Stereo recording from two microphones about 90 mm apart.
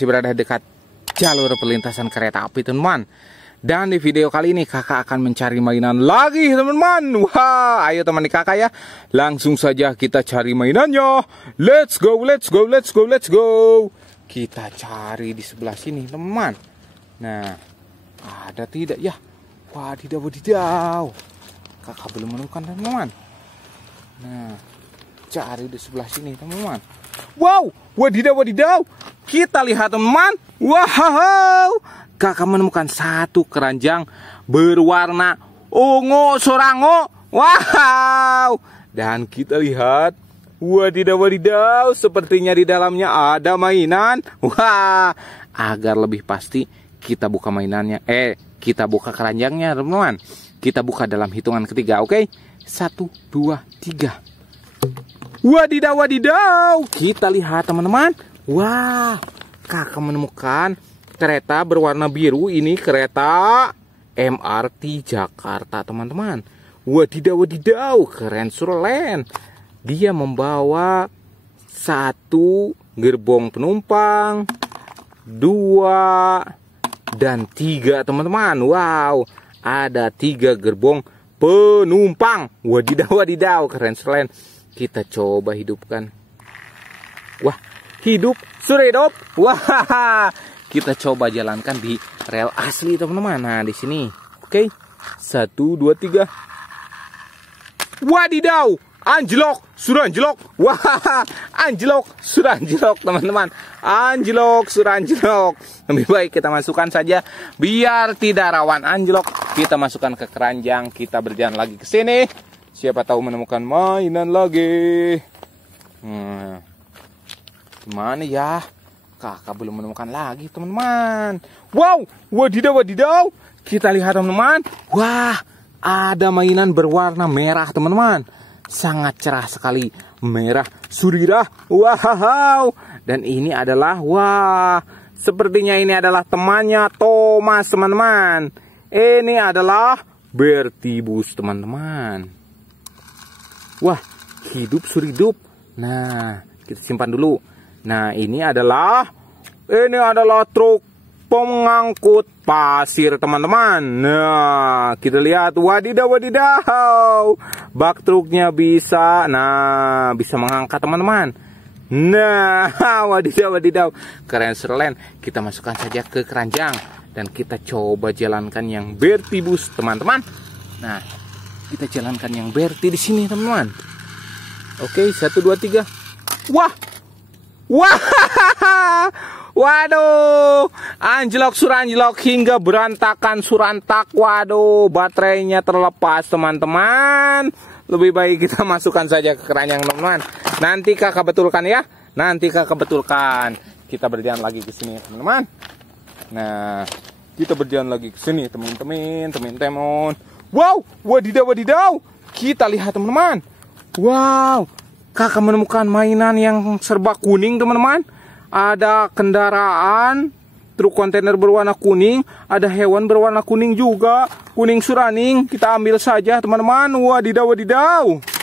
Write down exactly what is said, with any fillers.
Berada dekat jalur perlintasan kereta api, teman-teman. Dan di video kali ini kakak akan mencari mainan lagi, teman-teman. Wah, ayo teman kakak ya, langsung saja kita cari mainannya. Let's go, let's go, let's go, let's go. Kita cari di sebelah sini, teman-teman. Nah, ada tidak ya? Wadidaw, wadidaw. Kakak belum menemukan, teman-teman. Nah, cari di sebelah sini, teman-teman. Wow, wadidaw, wadidaw. Kita lihat, teman-teman. Wow, kakak menemukan satu keranjang berwarna ungu sorango. Wow, dan kita lihat, wadidaw, wadidaw. Sepertinya di dalamnya ada mainan. Wah, agar lebih pasti kita buka mainannya. Eh, kita buka keranjangnya, teman-teman. Kita buka dalam hitungan ketiga, oke? Satu, dua, tiga. Wadidaw, wadidaw. Kita lihat, teman-teman. Wah, kakak menemukan kereta berwarna biru. Ini kereta M R T Jakarta, teman-teman. Wadidaw, wadidaw. Keren surulen. Dia membawa satu gerbong penumpang, dua, dan tiga, teman-teman. Wow, ada tiga gerbong penumpang. Wadidaw, wadidaw. Keren surulen. Kita coba hidupkan. Wah, hidup, sudah hidup. Wah, kita coba jalankan di rel asli, teman-teman. Nah, di sini. Oke. Satu, dua, tiga. Wadidaw, anjlok, sudah anjlok. Wah, anjlok, sudah anjlok, teman-teman. Anjlok, sudah anjlok. Lebih baik kita masukkan saja biar tidak rawan anjlok. Kita masukkan ke keranjang. Kita berjalan lagi ke sini. Siapa tahu menemukan mainan lagi. Hmm. Gimana ya? Kakak belum menemukan lagi, teman-teman. Wow, wadidaw, wadidaw. Kita lihat, teman-teman. Wah, ada mainan berwarna merah, teman-teman. Sangat cerah sekali. Merah surira. Wow. Dan ini adalah, wah, sepertinya ini adalah temannya Thomas, teman-teman. Ini adalah Bertibus, teman-teman. Wah, hidup suridup. Nah, kita simpan dulu. Nah, ini adalah ini adalah truk pengangkut pasir, teman-teman. Nah, kita lihat, wadidaw, wadidaw. Bak truknya bisa, nah, bisa mengangkat, teman-teman. Nah, wadidaw, wadidaw. Keren surulen. Kita masukkan saja ke keranjang dan kita coba jalankan yang Bertibus, teman-teman. Nah, kita jalankan yang Berti di sini, teman-teman. Oke, satu, dua, tiga. Wah, wah, waduh, anjlok, surah anjlok hingga berantakan surantak. Waduh, baterainya terlepas, teman-teman. Lebih baik kita masukkan saja ke keranjang, teman-teman. Nanti kakak betulkan ya. Nanti kakak betulkan. Kita berjalan lagi ke sini, teman-teman. Nah, kita berjalan lagi ke sini, teman-teman, teman-teman. Wow, wadidaw, wadidaw. Kita lihat, teman-teman. Wow, kakak menemukan mainan yang serba kuning, teman-teman. Ada kendaraan truk kontainer berwarna kuning. Ada hewan berwarna kuning juga. Kuning suraning. Kita ambil saja, teman-teman. Wadidaw, wadidaw.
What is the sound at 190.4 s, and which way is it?
Speech, 10° right (ahead or behind).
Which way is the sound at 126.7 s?
45° right (ahead or behind).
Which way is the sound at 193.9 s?
20° right (ahead or behind).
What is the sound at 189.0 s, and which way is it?
Speech, 60° right (ahead or behind).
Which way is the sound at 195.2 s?
35° right (ahead or behind).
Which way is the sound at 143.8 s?
20° right (ahead or behind).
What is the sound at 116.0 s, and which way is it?
Walk, centre (ahead or behind).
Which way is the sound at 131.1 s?
45° right (ahead or behind).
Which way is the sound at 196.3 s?
10° right (ahead or behind).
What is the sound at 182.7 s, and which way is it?
Speech, 15° right (ahead or behind).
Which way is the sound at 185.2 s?
15° right (ahead or behind).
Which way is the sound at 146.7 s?
25° right (ahead or behind).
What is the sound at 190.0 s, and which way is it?
Speech, 30° right (ahead or behind).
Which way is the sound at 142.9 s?
35° left (ahead or behind).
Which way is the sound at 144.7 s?
25° right (ahead or behind).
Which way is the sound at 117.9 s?
Centre (ahead or behind).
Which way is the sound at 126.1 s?
60° right (ahead or behind).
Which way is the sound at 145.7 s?
45° right (ahead or behind).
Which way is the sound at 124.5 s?
Centre (ahead or behind).